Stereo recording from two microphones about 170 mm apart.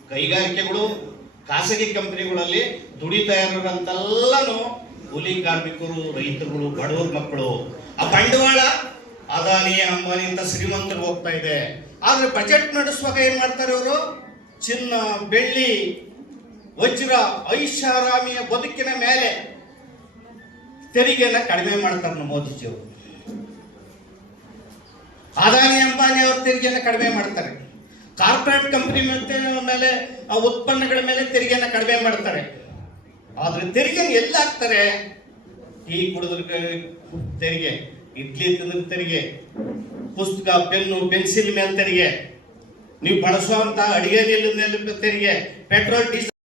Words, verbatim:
ಕೈಗಾರಿಕೆಗಳು, ಖಾಸಗಿ ಕಂಪನಿಗಳಲ್ಲಿ ದುಡಿತಾ ಇರೋರಂತೆಲ್ಲನೂ ಕೂಲಿ ಕಾರ್ಮಿಕರು, ರೈತರುಗಳು, ಬಡವರ ಮಕ್ಕಳು. ಆ ಬಂಡವಾಳ ಅದಾನಿ ಅಂಬಾನಿ ಅಂತ ಶ್ರೀಮಂತರು ಹೋಗ್ತಾ ಇದೆ. ಆದ್ರೆ ಬಜೆಟ್ ನಡೆಸುವಾಗ ಏನ್ ಮಾಡ್ತಾರೆ ಅವರು? ಚಿನ್ನ, ಬೆಳ್ಳಿ, ವಜ್ರ, ಐಷಾರಾಮಿಯ ಬದುಕಿನ ಮೇಲೆ ತೆರಿಗೆಯನ್ನ ಕಡಿಮೆ ಮಾಡ್ತಾರೆ ಮೋದಿಜಿಯವರು. ಅದಾನಿ ಅಂಬಾನಿ ಅವ್ರ ತೆರಿಗೆಯನ್ನ ಕಡಿಮೆ ಮಾಡ್ತಾರೆ. ಕಾರ್ಪೊರೇಟ್ ಕಂಪನಿ ಮೇಲೆ ಉತ್ಪನ್ನಗಳ ಮೇಲೆ ತೆರಿಗೆಯನ್ನ ಕಡಿಮೆ ಮಾಡ್ತಾರೆ. ಆದ್ರೆ ತೆರಿಗೆ ಎಲ್ಲ ಹಾಕ್ತಾರೆ? ಟೀ ಕುಡಿದ್ರ ತೆರಿಗೆ, ಇಡ್ಲಿ ತಿಂದ್ರ ತೆರಿಗೆ, ಪುಸ್ತಕ, ಪೆನ್ನು, ಪೆನ್ಸಿಲ್ ಮೇಲೆ ತೆರಿಗೆ, ನೀವು ಬಳಸುವಂತಹ ಅಡಿಗೆ ನೀರಿನ ಮೇಲೆ ತೆರಿಗೆ, ಪೆಟ್ರೋಲ್, ಡೀಸೆಲ್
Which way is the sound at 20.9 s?
55° left (ahead or behind).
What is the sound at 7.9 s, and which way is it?
A man's voice, 80° left.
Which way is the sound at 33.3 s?
55° left (ahead or behind).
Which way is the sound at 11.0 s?
55° left (ahead or behind).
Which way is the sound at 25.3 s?
55° left (ahead or behind).